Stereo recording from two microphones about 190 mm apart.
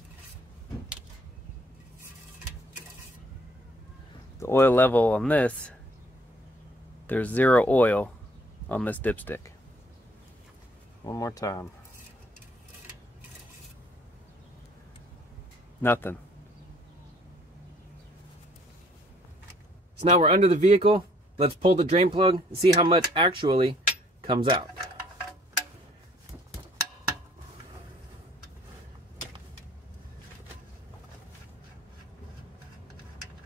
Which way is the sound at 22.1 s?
25° right (ahead or behind).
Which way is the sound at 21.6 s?
40° right (ahead or behind).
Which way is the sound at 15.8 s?
10° left (ahead or behind).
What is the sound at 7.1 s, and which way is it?
Speech, 10° left (ahead or behind).